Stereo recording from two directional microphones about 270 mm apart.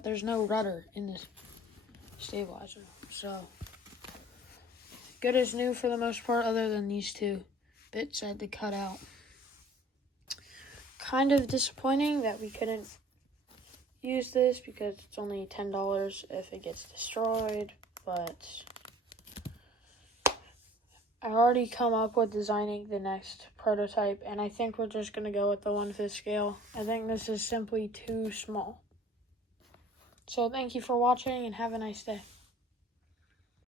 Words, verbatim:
there's no rudder in this stabilizer. So, good as new for the most part, other than these two bits I had to cut out. Kind of disappointing that we couldn't use this because it's only ten dollars if it gets destroyed, but I've already come up with designing the next prototype, and I think we're just going to go with the one fifth scale. I think this is simply too small. So thank you for watching, and have a nice day.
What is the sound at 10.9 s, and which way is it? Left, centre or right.
Speech, centre.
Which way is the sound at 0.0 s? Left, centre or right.
Centre.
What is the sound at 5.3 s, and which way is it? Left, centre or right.
Speech, centre.